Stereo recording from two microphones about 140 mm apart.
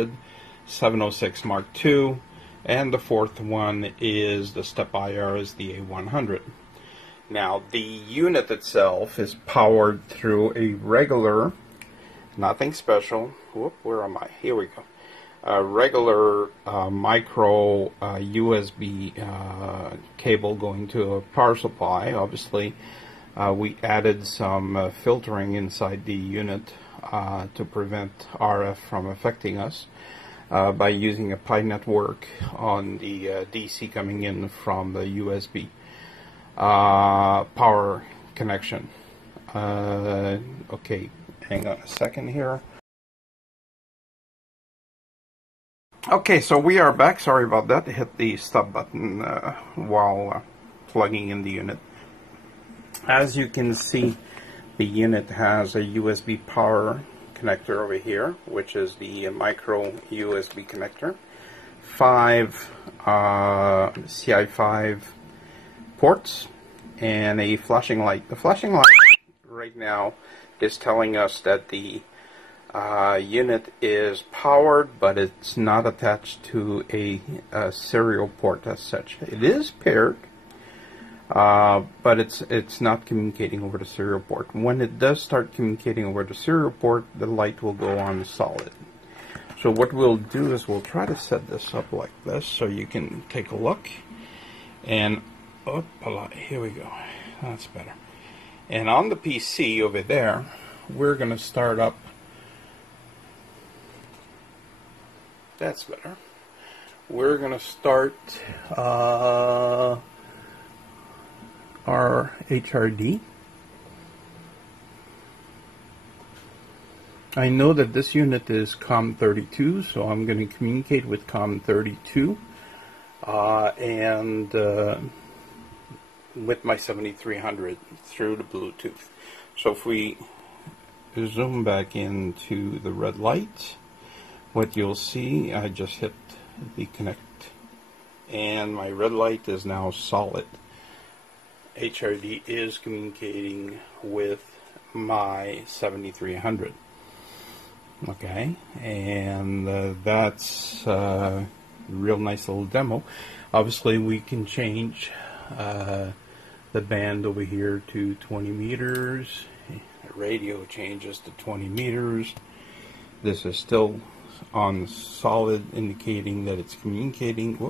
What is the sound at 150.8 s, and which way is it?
Speech, centre (ahead or behind).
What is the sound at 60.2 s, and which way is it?
Speech, 15° left (ahead or behind).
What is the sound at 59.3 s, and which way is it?
Speech, 5° left (ahead or behind).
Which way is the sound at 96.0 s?
Centre (ahead or behind).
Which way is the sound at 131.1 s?
5° right (ahead or behind).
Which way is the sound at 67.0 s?
Centre (ahead or behind).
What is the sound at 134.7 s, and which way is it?
Speech, centre (ahead or behind).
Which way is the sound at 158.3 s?
15° right (ahead or behind).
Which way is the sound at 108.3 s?
20° right (ahead or behind).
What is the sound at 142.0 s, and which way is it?
Speech, 10° right (ahead or behind).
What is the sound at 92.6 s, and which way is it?
Speech, centre (ahead or behind).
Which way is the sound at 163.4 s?
Centre (ahead or behind).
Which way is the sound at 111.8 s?
20° right (ahead or behind).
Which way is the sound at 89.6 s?
10° left (ahead or behind).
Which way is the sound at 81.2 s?
10° left (ahead or behind).